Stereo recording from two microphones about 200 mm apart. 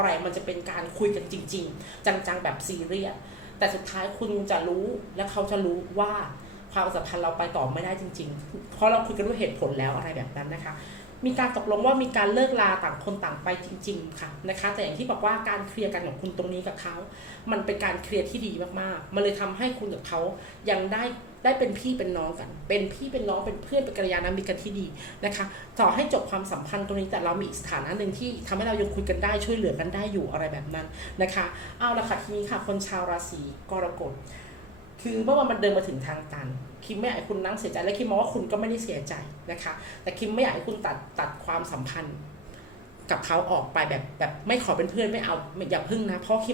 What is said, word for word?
อะไรมันจะเป็นการคุยกันจริงๆจังๆแบบซีเรียสแต่สุดท้ายคุณจะรู้และเขาจะรู้ว่าความสัมพันธ์เราไปต่อไม่ได้จริงๆเพราะเราคุยกันด้วยเหตุผลแล้วอะไรแบบนั้นนะคะมีการตกลงว่ามีการเลิกลาต่างคนต่างไปจริงๆค่ะนะคะแต่อย่างที่บอกว่าการเคลียร์กันของคุณตรงนี้กับเขามันเป็นการเคลียร์ที่ดีมากๆมันเลยทำให้คุณกับเขายังได้ได้เป็นพี่เป็นน้องกันเป็นพี่เป็นน้องเป็นเพื่อนเป็นกัลยาณมิตรกันที่ดีนะคะต่อให้จบความสัมพันธ์ตรงนี้แต่เรามีอีกสถานะหนึ่งที่ทำให้เรายังคุยกันได้ช่วยเหลือกันได้อยู่อะไรแบบนั้นนะคะเอาละค่ะทีนี้ค่ะคนชาวราศีกรกฎคือเมื่อวันมันเดินมาถึงทางตันคิมไม่อยากให้คุณนั่งเสียใจและคิมมองว่าคุณก็ไม่ได้เสียใจนะคะแต่คิมไม่อยากให้คุณตัดตัดความสัมพันธ์กับเขาออกไปแบบแบบไม่ขอเป็นเพื่อนไม่เอาอย่าพึ่งนะเพราะคิม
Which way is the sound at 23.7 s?
45° right (ahead or behind).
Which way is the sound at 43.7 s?
45° right (ahead or behind).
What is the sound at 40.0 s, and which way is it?
Speech, 35° right (ahead or behind).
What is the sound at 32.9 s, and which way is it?
Speech, 40° right (ahead or behind).